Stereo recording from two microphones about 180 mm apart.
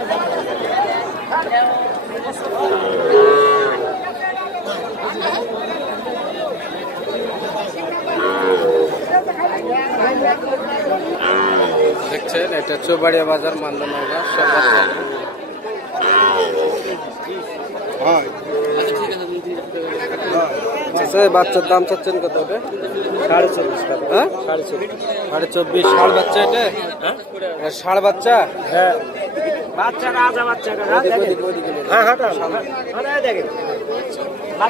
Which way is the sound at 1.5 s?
65° left (ahead or behind).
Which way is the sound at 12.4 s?
15° left (ahead or behind).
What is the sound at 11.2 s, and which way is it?
Music, 40° right (ahead or behind).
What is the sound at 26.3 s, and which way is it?
A man's voice, centre (ahead or behind).